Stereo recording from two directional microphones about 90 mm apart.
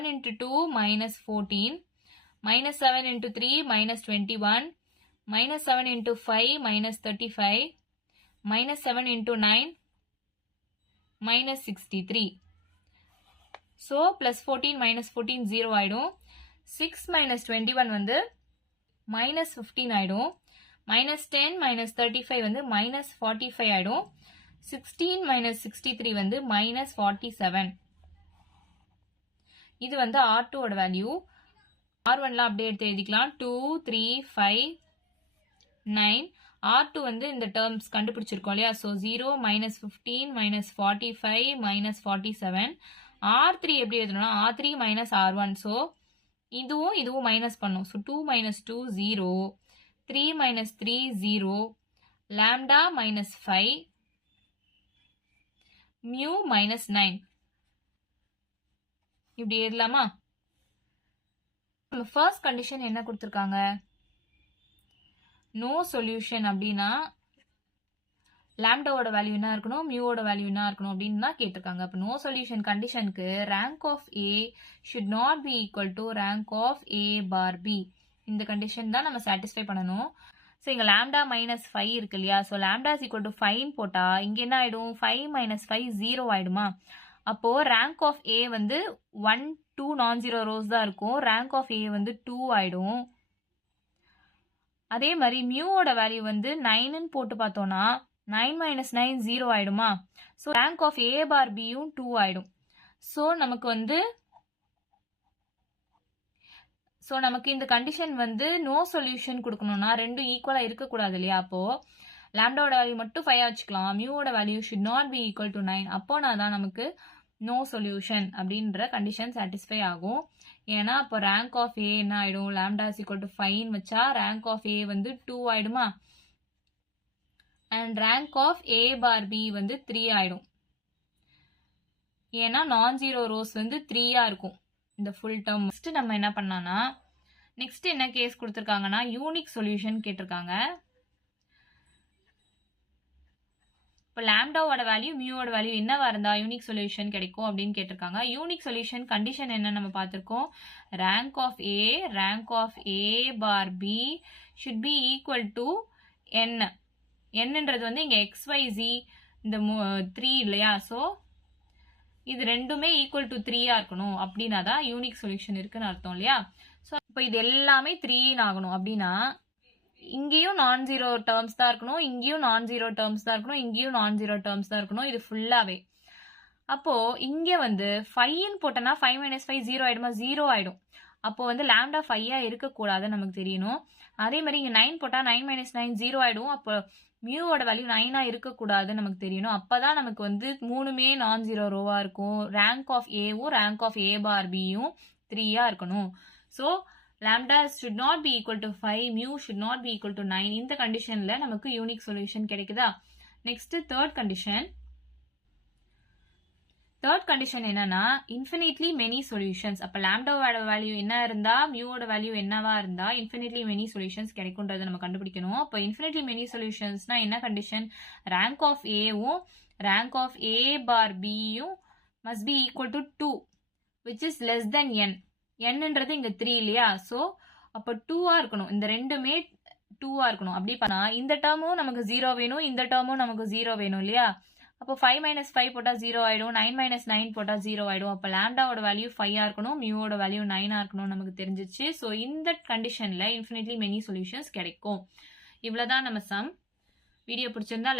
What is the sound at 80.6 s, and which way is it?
A woman's voice, 25° left (ahead or behind).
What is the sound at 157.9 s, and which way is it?
A woman's voice, 15° left (ahead or behind).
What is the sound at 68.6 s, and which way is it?
A woman's voice, 50° left (ahead or behind).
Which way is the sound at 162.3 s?
25° left (ahead or behind).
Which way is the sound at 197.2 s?
25° left (ahead or behind).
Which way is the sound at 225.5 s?
35° left (ahead or behind).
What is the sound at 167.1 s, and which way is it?
Speech, 30° left (ahead or behind).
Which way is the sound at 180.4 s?
25° left (ahead or behind).